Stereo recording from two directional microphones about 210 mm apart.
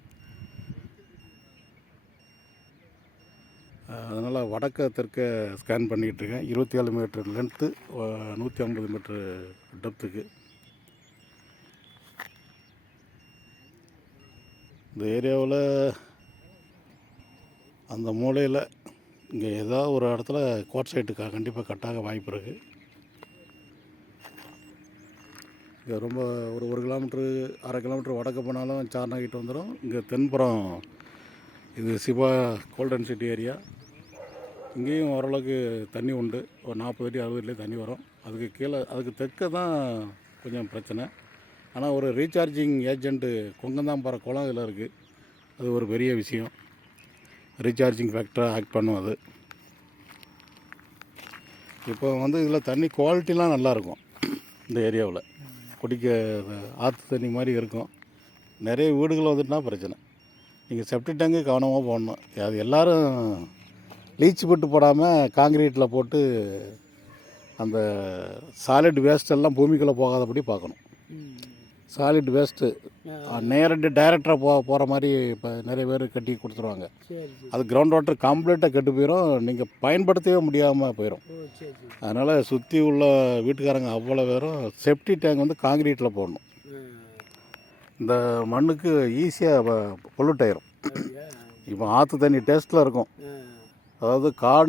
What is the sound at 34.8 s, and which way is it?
Speech, 10° left (ahead or behind).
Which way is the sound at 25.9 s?
15° left (ahead or behind).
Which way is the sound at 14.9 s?
5° left (ahead or behind).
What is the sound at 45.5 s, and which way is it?
Speech, 5° right (ahead or behind).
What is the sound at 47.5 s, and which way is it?
Speech, 5° right (ahead or behind).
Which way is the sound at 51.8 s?
15° left (ahead or behind).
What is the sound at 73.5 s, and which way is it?
Speech, 10° left (ahead or behind).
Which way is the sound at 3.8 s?
10° left (ahead or behind).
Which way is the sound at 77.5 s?
Centre (ahead or behind).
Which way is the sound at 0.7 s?
55° right (ahead or behind).